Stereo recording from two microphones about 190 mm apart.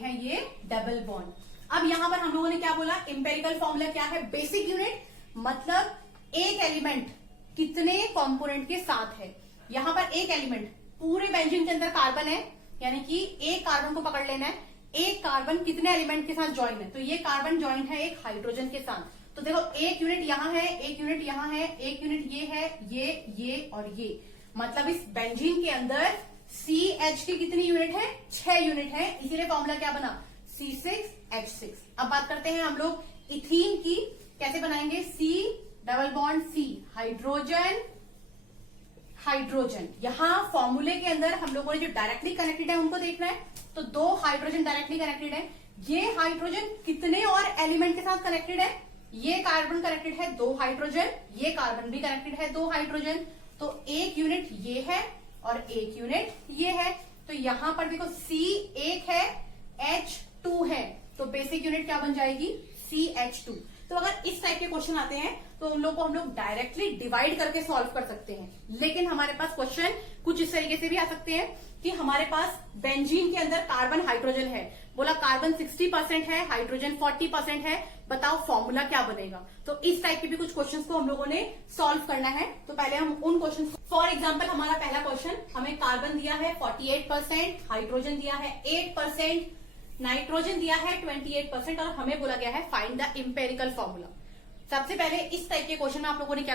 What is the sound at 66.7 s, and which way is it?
A woman's voice, 15° left (ahead or behind).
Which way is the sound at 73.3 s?
15° left (ahead or behind).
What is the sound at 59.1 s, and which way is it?
Babbling, centre (ahead or behind).